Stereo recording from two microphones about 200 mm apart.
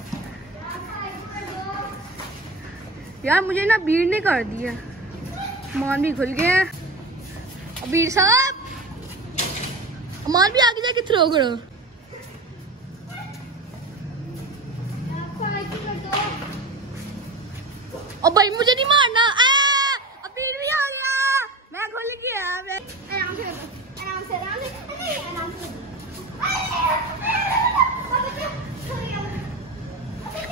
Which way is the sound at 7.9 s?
15° right (ahead or behind).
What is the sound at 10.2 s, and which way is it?
A child's voice, 20° right (ahead or behind).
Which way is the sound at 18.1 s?
20° right (ahead or behind).